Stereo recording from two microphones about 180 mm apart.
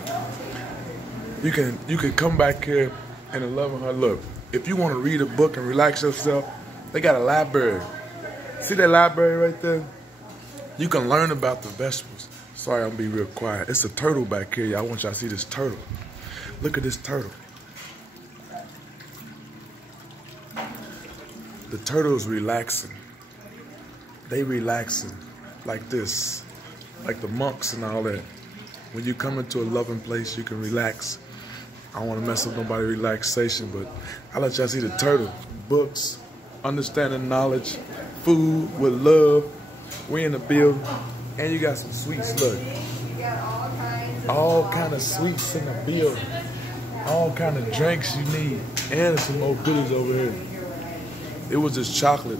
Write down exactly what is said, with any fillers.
You can you can come back here and eleven hundred. Look, if you want to read a book and relax yourself, they got a library. See that library right there? You can learn about the vegetables. Sorry, I'm gonna be real quiet. It's a turtle back here. I want y'all to see this turtle. Look at this turtle. The turtle's relaxing. They relaxing like this, like the monks and all that. When you come into a loving place, you can relax. I don't want to mess up nobody's relaxation, but I let y'all see the turtle. Books, understanding knowledge, food with love. We in the building, and you got some sweets. Look, all kind of sweets in the building, all kind of drinks you need, and some more goodies over here. It was just chocolate.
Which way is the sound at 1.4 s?
Centre (ahead or behind).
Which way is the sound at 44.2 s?
15° left (ahead or behind).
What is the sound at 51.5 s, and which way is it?
A man's voice, 5° left (ahead or behind).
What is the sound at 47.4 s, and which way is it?
A man's voice, 5° left (ahead or behind).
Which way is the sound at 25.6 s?
15° left (ahead or behind).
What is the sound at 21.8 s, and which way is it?
Speech, 5° left (ahead or behind).